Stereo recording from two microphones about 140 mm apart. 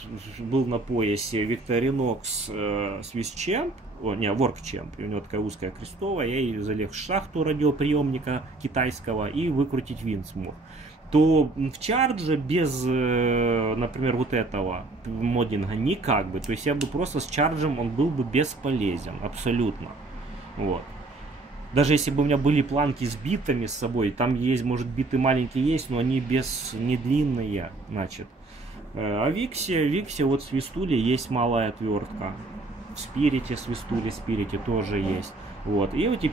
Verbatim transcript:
был на поясе Victorinox э, Swiss Champ, о, не, Work Champ, и у него такая узкая крестовая, я и залез в шахту радиоприемника китайского и выкрутить винт смог. То в чардже без, например, вот этого моддинга никак бы. То есть я бы просто с чарджем, он был бы бесполезен, абсолютно. Вот. Даже если бы у меня были планки с битами с собой, там есть, может, биты маленькие есть, но они без, не длинные, значит. А в Виксе, в Виксе вот в свистуле есть малая отвертка. В спирите, свистуле, спирите тоже есть. Вот. И вот теперь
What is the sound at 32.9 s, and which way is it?
Speech, 50° right (ahead or behind).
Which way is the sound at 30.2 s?
45° right (ahead or behind).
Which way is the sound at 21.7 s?
50° right (ahead or behind).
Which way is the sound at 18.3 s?
55° right (ahead or behind).